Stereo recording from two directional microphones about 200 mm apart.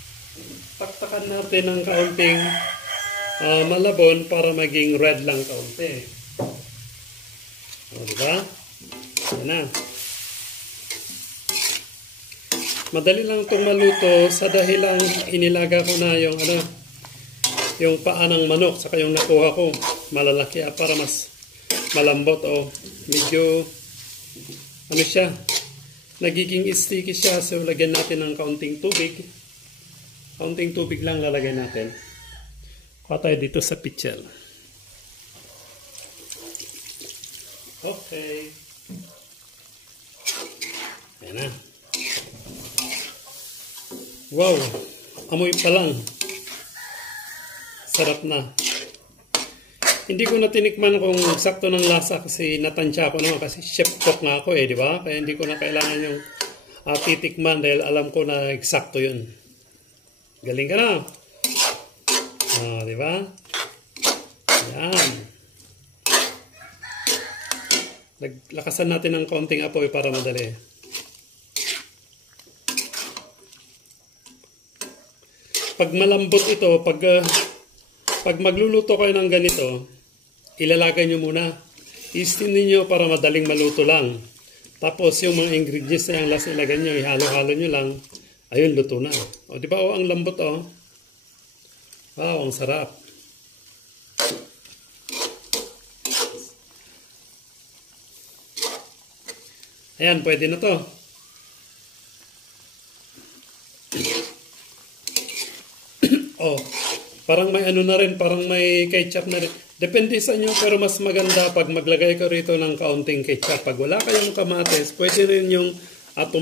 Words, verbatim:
Taktakan natin ng kaunting uh, malabon para maging red lang kaunti. O, diba? Yan na. Madali lang itong maluto sa dahilang inilaga ko na yung ano, yung paa ng manok saka yung nakuha ko malalaki ah, para mas malambot o medyo ano siya, nagiging sticky siya. So lagyan natin ng kaunting tubig. Kaunting tubig lang lalagay natin. Patay dito sa pichel. Okay. Yan na. Wow, amoy pa lang. Sarap na. Hindi ko na tinikman kung sakto ng lasa kasi natansya ko naman kasi chef cook nga ako eh, di ba? Kaya hindi ko na kailangan yung uh, titikman dahil alam ko na eksakto yun. Galing ka na. Ah, di ba? Yan. Lakasan natin ng konting apoy para madali. Pag malambot ito, pag, uh, pag magluluto kayo ng ganito, ilalagay nyo muna. I-steam niyo para madaling maluto lang. Tapos yung mga ingredients na yung last ilagay nyo, ihalo-halo nyo lang. Ayun, luto na. O, di ba? O, ang lambot, o. Wow, ang sarap. Ayan, pwede na to. Oh, parang may ano na rin, parang may ketchup na rin. Depende sa inyo, pero mas maganda pag maglagay ko rito ng kaunting ketchup. Pag wala kayong kamatis, pwede rin yung atom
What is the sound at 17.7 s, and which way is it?
Speech, 50° left (ahead or behind).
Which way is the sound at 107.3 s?
50° left (ahead or behind).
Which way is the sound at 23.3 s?
50° left (ahead or behind).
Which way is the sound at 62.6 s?
50° left (ahead or behind).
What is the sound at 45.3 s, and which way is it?
Speech, 45° left (ahead or behind).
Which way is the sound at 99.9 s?
50° left (ahead or behind).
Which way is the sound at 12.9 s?
50° left (ahead or behind).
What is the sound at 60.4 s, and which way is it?
Speech, 45° left (ahead or behind).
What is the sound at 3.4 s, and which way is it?
Speech, 50° left (ahead or behind).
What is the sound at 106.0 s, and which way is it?
Cough, 45° left (ahead or behind).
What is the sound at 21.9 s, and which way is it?
Speech, 50° left (ahead or behind).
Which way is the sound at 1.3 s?
50° left (ahead or behind).